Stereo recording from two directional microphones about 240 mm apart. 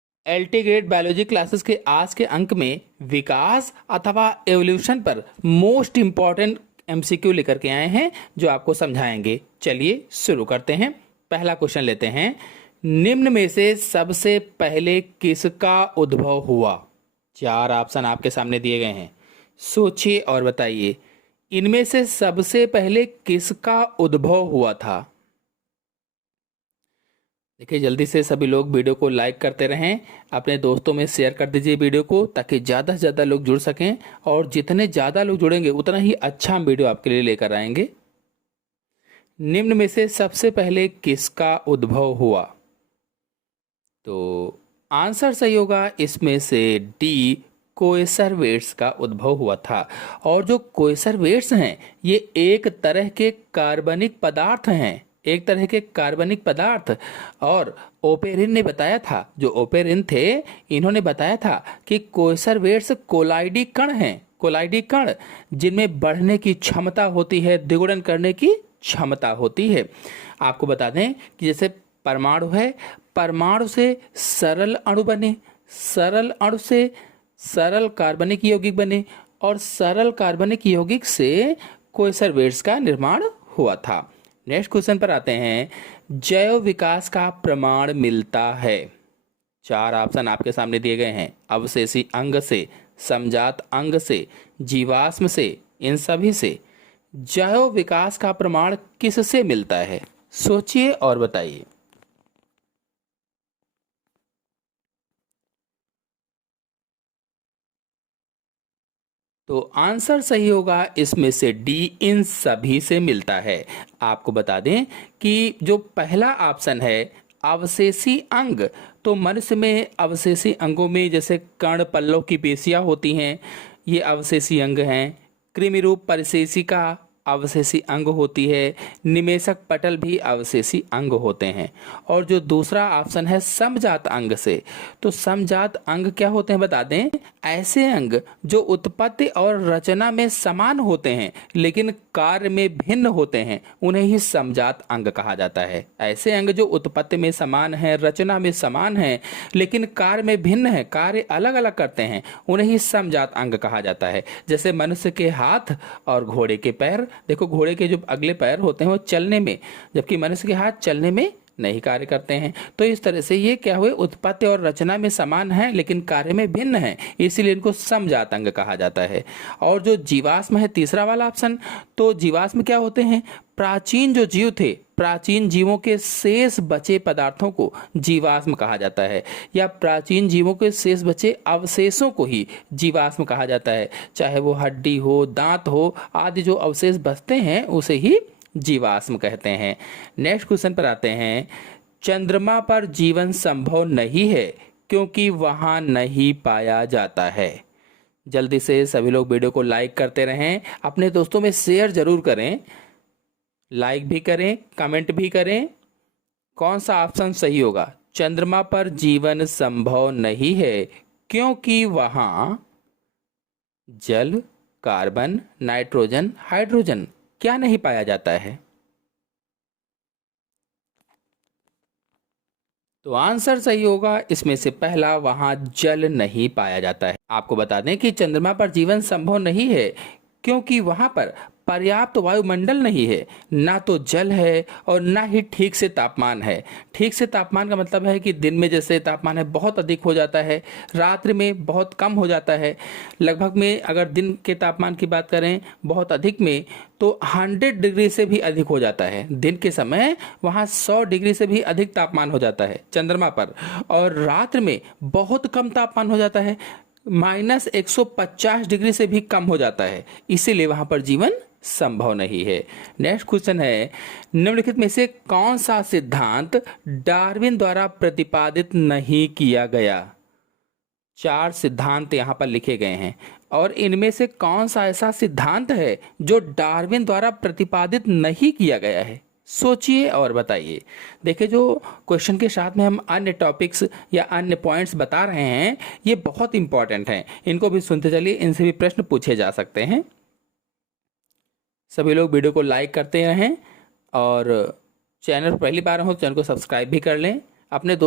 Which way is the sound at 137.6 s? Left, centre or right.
Right.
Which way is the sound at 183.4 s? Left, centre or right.
Right.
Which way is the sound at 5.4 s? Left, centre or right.
Right.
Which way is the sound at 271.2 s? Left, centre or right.
Right.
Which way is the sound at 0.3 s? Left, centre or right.
Right.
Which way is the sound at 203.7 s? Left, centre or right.
Right.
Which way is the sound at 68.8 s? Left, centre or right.
Right.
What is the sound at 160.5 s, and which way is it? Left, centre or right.
Speech, right.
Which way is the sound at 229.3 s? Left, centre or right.
Right.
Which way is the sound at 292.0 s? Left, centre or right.
Right.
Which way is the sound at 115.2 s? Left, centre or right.
Right.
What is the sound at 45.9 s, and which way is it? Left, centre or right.
Speech, right.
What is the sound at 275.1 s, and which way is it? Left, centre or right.
Speech, right.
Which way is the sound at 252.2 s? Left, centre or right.
Right.